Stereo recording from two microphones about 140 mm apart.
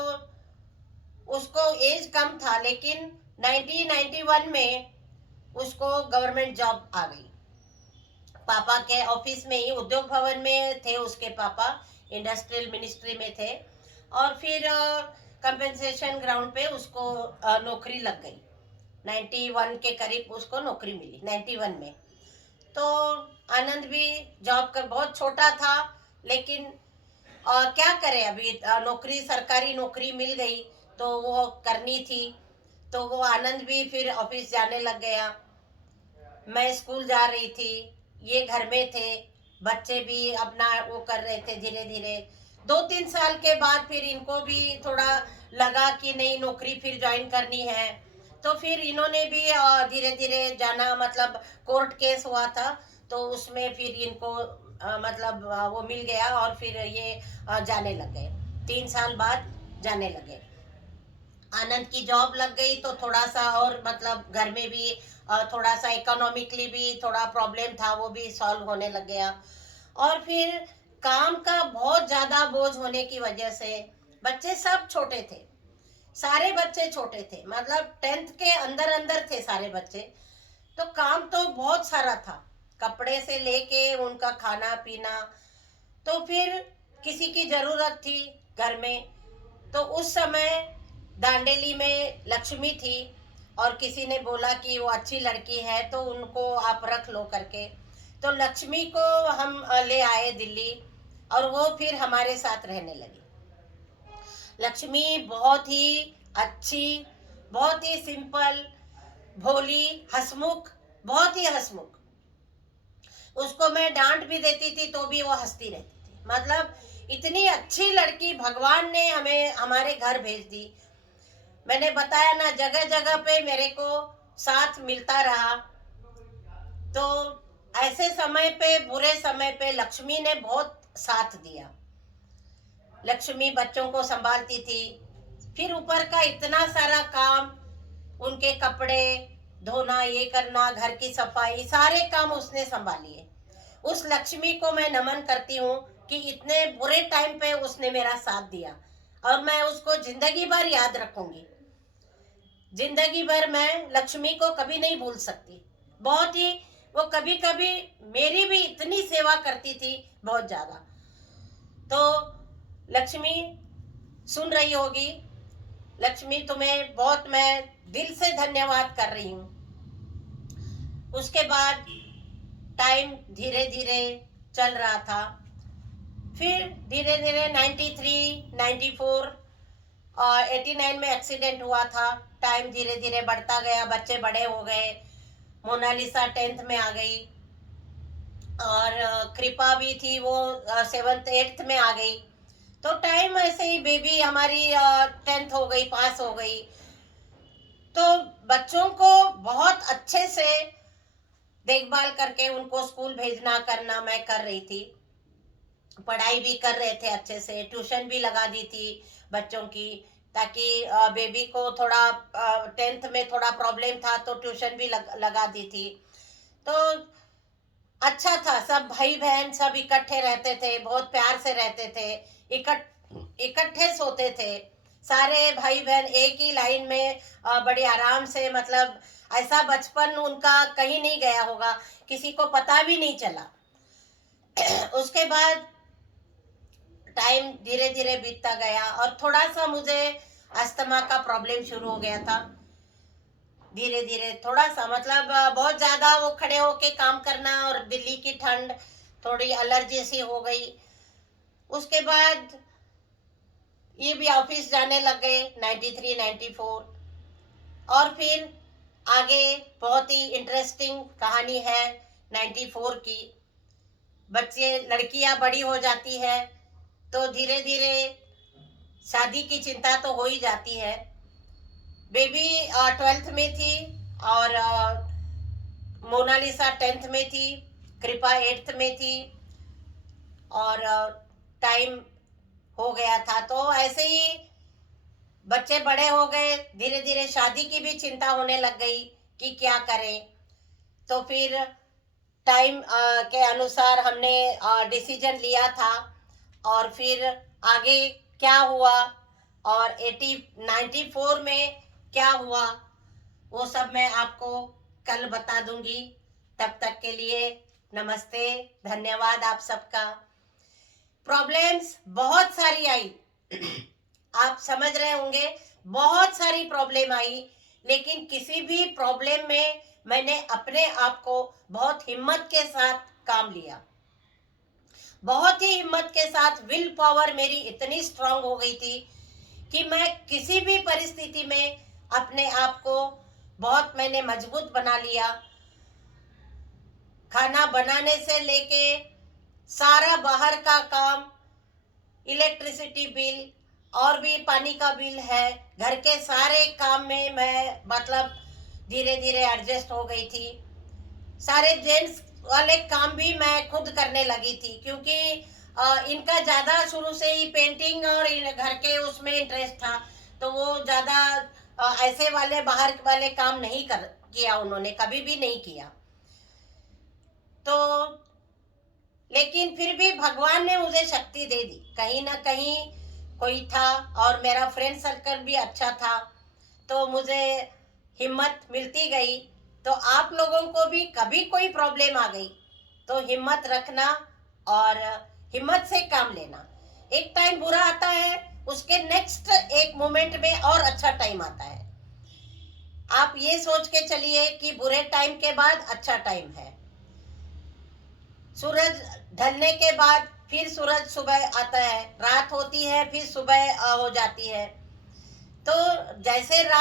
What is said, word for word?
उसको एज कम था, लेकिन नाइनटीन नाइंटी वन में उसको गवर्नमेंट जॉब आ गई। पापा के ऑफिस में ही, उद्योग भवन में थे उसके पापा, इंडस्ट्रियल मिनिस्ट्री में थे, और फिर कंपेंसेशन ग्राउंड पे उसको नौकरी लग गई। नाइंटी वन के करीब उसको नौकरी मिली, नाइंटी वन में। तो आनंद भी जॉब कर, बहुत छोटा था, लेकिन आ, क्या करे, अभी नौकरी, सरकारी नौकरी मिल गई तो वो करनी थी। तो वो आनंद भी फिर ऑफिस जाने लग गया, मैं स्कूल जा रही थी, ये घर में थे, बच्चे भी अपना वो कर रहे थे धीरे धीरे। दो तीन साल के बाद फिर इनको भी थोड़ा लगा कि नहीं, नौकरी फिर ज्वाइन करनी है, तो फिर इन्होंने भी धीरे धीरे जाना, मतलब कोर्ट केस हुआ था तो उसमें फिर इनको आ, मतलब आ, वो मिल गया और फिर ये आ, जाने लग गए। तीन साल बाद जाने लगे। आनंद की जॉब लग गई तो थोड़ा सा और मतलब घर में भी आ, थोड़ा सा इकोनॉमिकली भी थोड़ा प्रॉब्लम था, वो भी सॉल्व होने लग गया। और फिर काम का बहुत ज़्यादा बोझ होने की वजह से, बच्चे सब छोटे थे, सारे बच्चे छोटे थे, मतलब टेंथ के अंदर अंदर थे सारे बच्चे, तो काम तो बहुत सारा था, कपड़े से लेके उनका खाना पीना। तो फिर किसी की ज़रूरत थी घर में, तो उस समय दांडेली में लक्ष्मी थी और किसी ने बोला कि वो अच्छी लड़की है तो उनको आप रख लो करके। तो लक्ष्मी को हम ले आए दिल्ली और वो फिर हमारे साथ रहने लगी। लक्ष्मी बहुत ही अच्छी, बहुत ही सिंपल, भोली, हंसमुख, बहुत ही हंसमुख। उसको मैं डांट भी देती थी तो भी वो हंसती रहती थी। मतलब इतनी अच्छी लड़की भगवान ने हमें हमारे घर भेज दी। मैंने बताया ना, जगह जगह पे मेरे को साथ मिलता रहा। तो ऐसे समय पे, बुरे समय पे लक्ष्मी ने बहुत साथ दिया। लक्ष्मी बच्चों को संभालती थी, फिर ऊपर का इतना सारा काम, उनके कपड़े धोना, ये करना, घर की सफाई, सारे काम उसने संभालिए। उस लक्ष्मी को मैं नमन करती हूँ कि इतने बुरे टाइम पे उसने मेरा साथ दिया और मैं उसको जिंदगी भर याद रखूंगी। जिंदगी भर मैं लक्ष्मी को कभी नहीं भूल सकती। बहुत ही वो कभी कभी मेरी भी इतनी सेवा करती थी, बहुत ज़्यादा। तो लक्ष्मी सुन रही होगी, लक्ष्मी तुम्हें बहुत मैं दिल से धन्यवाद कर रही हूँ। उसके बाद टाइम धीरे धीरे चल रहा था, फिर धीरे धीरे नाइन्टी थ्री, नाइन्टी फोर और एटी नाइन में एक्सीडेंट हुआ था। टाइम धीरे धीरे बढ़ता गया, बच्चे बड़े हो गए, मोनालिसा टेंथ में आ गई और कृपा भी थी, वो सेवन्थ एट्थ में आ गई। तो टाइम ऐसे ही बेबी हमारी टेंथ हो गई, पास हो गई। तो बच्चों को बहुत अच्छे से देखभाल करके उनको स्कूल भेजना करना मैं कर रही थी। पढ़ाई भी कर रहे थे अच्छे से, ट्यूशन भी लगा दी थी बच्चों की, ताकि बेबी को थोड़ा टेंथ में थोड़ा प्रॉब्लम था तो ट्यूशन भी लग, लगा दी थी। तो अच्छा था, सब भाई बहन सब इकट्ठे रहते थे, बहुत प्यार से रहते थे, इकट्ठ इकट्ठे सोते थे, सारे भाई बहन एक ही लाइन में बड़े आराम से, मतलब ऐसा बचपन उनका कहीं नहीं गया होगा, किसी को पता भी नहीं चला। उसके बाद टाइम धीरे धीरे बीतता गया और थोड़ा सा मुझे अस्थमा का प्रॉब्लम शुरू हो गया था। धीरे धीरे थोड़ा सा, मतलब बहुत ज़्यादा वो खड़े होके काम करना और दिल्ली की ठंड, थोड़ी एलर्जी सी हो गई। उसके बाद ये भी ऑफिस जाने लग गए नाइन्टी थ्री नाइन्टी फोर। और फिर आगे बहुत ही इंटरेस्टिंग कहानी है नाइन्टी फोर की। बच्चे लड़कियां बड़ी हो जाती है तो धीरे धीरे शादी की चिंता तो हो ही जाती है। बेबी ट्वेल्थ में थी और मोनालिसा टेंथ में थी, कृपा एट्थ में थी और टाइम हो गया था। तो ऐसे ही बच्चे बड़े हो गए, धीरे धीरे शादी की भी चिंता होने लग गई कि क्या करें। तो फिर टाइम के अनुसार हमने डिसीजन लिया था और फिर आगे क्या हुआ और एटी नाइन्टी फोर में क्या हुआ वो सब मैं आपको कल बता दूंगी। तब तक के लिए नमस्ते, धन्यवाद आप सबका। प्रॉब्लम्स बहुत सारी आई, आप समझ रहे होंगे, बहुत सारी प्रॉब्लम आई, लेकिन किसी भी प्रॉब्लम में मैंने अपने आप को बहुत हिम्मत के साथ काम लिया, बहुत ही हिम्मत के साथ। विल पावर मेरी इतनी स्ट्रांग हो गई थी कि मैं किसी भी परिस्थिति में अपने आप को बहुत मैंने मजबूत बना लिया। खाना बनाने से लेके सारा बाहर का काम, इलेक्ट्रिसिटी बिल और भी पानी का बिल है, घर के सारे काम में मैं मतलब धीरे धीरे एडजस्ट हो गई थी। सारे जेंट्स वाले काम भी मैं खुद करने लगी थी क्योंकि आ, इनका ज़्यादा शुरू से ही पेंटिंग और घर के उसमें इंटरेस्ट था, तो वो ज़्यादा ऐसे वाले बाहर वाले काम नहीं कर किया, उन्होंने कभी भी नहीं किया। तो लेकिन फिर भी भगवान ने मुझे शक्ति दे दी, कहीं ना कहीं कोई था और मेरा फ्रेंड सर्कल भी अच्छा था, तो मुझे हिम्मत मिलती गई। तो आप लोगों को भी कभी कोई प्रॉब्लम आ गई तो हिम्मत रखना और हिम्मत से काम लेना। एक टाइम बुरा आता है, उसके नेक्स्ट एक मोमेंट में और अच्छा टाइम आता है। आप ये सोच के चलिए कि बुरे टाइम के बाद अच्छा टाइम है। सूरज ढलने के बाद फिर सूरज सुबह आता है, रात होती है फिर सुबह हो जाती है। तो जैसे रात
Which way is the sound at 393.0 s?
20° left (ahead or behind).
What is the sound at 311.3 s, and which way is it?
A woman's voice, 20° left (ahead or behind).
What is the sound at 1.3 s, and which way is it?
Speech, 20° left (ahead or behind).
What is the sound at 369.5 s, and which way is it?
A woman's voice, 20° left (ahead or behind).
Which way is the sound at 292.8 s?
25° left (ahead or behind).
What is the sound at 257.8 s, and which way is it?
Speech, 20° left (ahead or behind).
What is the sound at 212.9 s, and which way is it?
Speech, 20° left (ahead or behind).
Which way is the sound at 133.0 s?
20° left (ahead or behind).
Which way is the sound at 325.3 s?
20° left (ahead or behind).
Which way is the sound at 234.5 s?
25° left (ahead or behind).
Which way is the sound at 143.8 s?
20° left (ahead or behind).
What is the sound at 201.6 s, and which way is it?
Speech, 20° left (ahead or behind).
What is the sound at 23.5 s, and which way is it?
Speech, 20° left (ahead or behind).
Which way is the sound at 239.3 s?
20° left (ahead or behind).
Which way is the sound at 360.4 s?
15° left (ahead or behind).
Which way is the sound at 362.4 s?
20° left (ahead or behind).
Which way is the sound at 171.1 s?
20° left (ahead or behind).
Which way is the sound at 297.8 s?
35° right (ahead or behind).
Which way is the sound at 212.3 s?
20° left (ahead or behind).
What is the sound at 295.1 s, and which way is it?
A woman's voice, 40° right (ahead or behind).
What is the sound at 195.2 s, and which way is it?
Speech, 20° left (ahead or behind).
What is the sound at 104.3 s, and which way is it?
Music, 25° left (ahead or behind).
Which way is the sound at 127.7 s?
15° left (ahead or behind).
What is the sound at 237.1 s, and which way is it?
A woman's voice, 20° left (ahead or behind).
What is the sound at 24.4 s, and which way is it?
Speech, 20° left (ahead or behind).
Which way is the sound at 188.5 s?
15° left (ahead or behind).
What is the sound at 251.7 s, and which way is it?
Speech, 20° left (ahead or behind).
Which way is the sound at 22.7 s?
20° left (ahead or behind).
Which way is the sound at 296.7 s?
25° left (ahead or behind).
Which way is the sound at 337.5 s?
20° left (ahead or behind).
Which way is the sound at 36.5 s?
20° left (ahead or behind).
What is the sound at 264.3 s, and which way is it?
A woman's voice, 15° left (ahead or behind).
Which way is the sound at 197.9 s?
20° left (ahead or behind).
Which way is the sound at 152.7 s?
25° left (ahead or behind).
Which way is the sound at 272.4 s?
40° right (ahead or behind).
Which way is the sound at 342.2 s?
20° left (ahead or behind).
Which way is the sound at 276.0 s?
20° left (ahead or behind).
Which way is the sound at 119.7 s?
20° left (ahead or behind).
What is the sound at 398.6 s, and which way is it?
A woman's voice, 20° left (ahead or behind).